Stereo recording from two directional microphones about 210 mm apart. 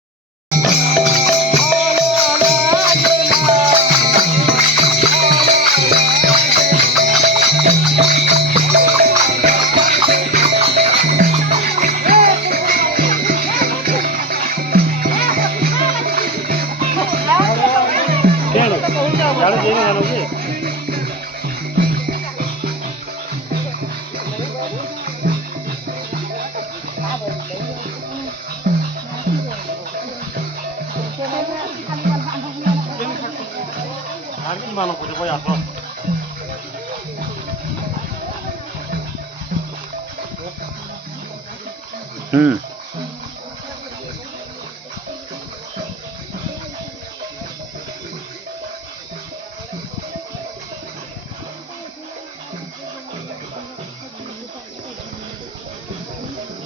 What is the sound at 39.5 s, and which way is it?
Music, 40° right (ahead or behind).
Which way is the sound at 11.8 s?
40° right (ahead or behind).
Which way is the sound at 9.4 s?
25° right (ahead or behind).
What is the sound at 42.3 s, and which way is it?
Speech, 10° right (ahead or behind).